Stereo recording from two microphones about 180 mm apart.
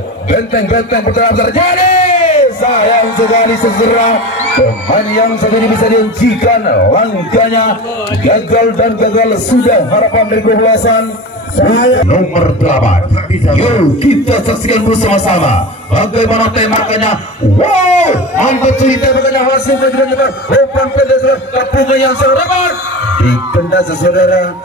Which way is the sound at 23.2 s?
80° left.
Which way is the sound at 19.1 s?
70° left (ahead or behind).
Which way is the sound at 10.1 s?
85° left.